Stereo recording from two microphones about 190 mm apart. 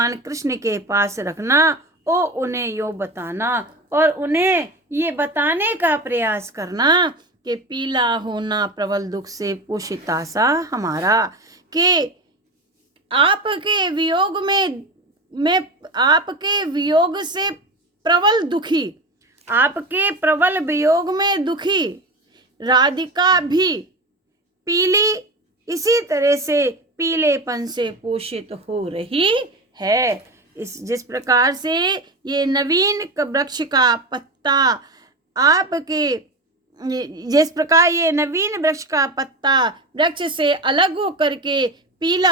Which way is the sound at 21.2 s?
20° right (ahead or behind).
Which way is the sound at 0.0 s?
15° right (ahead or behind).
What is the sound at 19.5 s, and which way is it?
A woman's voice, 10° right (ahead or behind).